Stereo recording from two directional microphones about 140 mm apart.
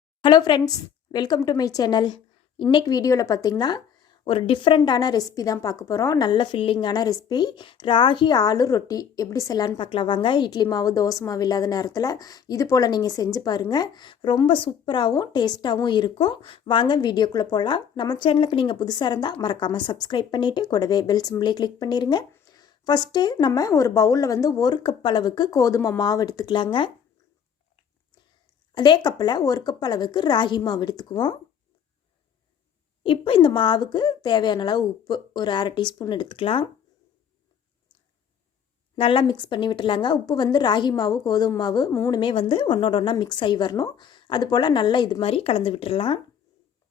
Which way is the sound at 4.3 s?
40° left (ahead or behind).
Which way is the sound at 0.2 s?
35° left (ahead or behind).